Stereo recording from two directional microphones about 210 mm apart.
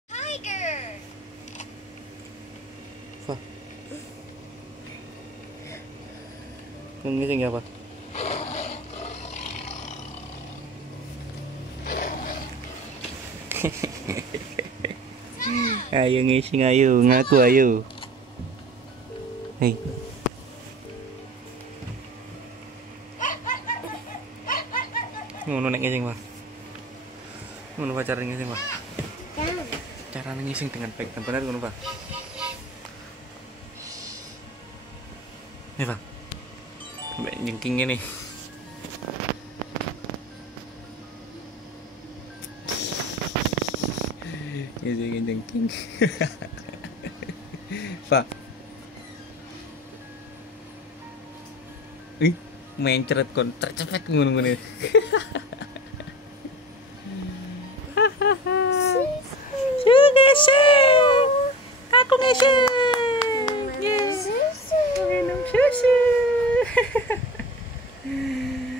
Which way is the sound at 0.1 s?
35° left (ahead or behind).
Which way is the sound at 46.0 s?
60° left (ahead or behind).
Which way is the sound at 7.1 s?
10° right (ahead or behind).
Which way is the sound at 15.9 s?
25° right (ahead or behind).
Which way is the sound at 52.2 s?
50° left (ahead or behind).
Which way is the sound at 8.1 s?
30° left (ahead or behind).